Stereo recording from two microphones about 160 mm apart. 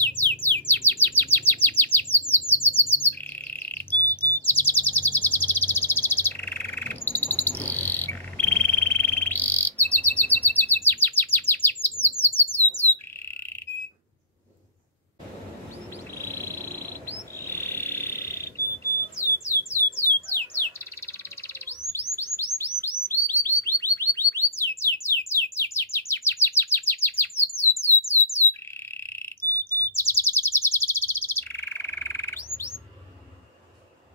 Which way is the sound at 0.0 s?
10° left (ahead or behind).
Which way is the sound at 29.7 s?
15° left (ahead or behind).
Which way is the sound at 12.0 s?
15° left (ahead or behind).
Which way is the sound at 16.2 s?
15° left (ahead or behind).